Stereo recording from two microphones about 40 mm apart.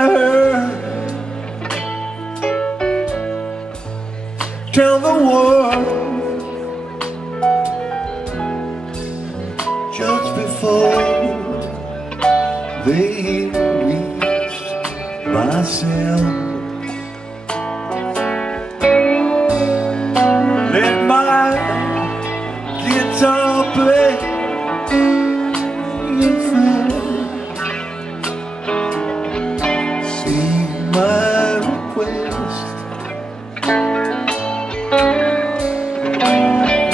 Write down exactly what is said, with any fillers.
Tell the world just before they reached myself. Let my guitar play your friend. See my request.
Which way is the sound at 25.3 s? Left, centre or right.
Left.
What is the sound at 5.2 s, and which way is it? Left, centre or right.
Music, right.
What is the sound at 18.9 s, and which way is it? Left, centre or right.
Music, left.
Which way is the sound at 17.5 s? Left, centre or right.
Left.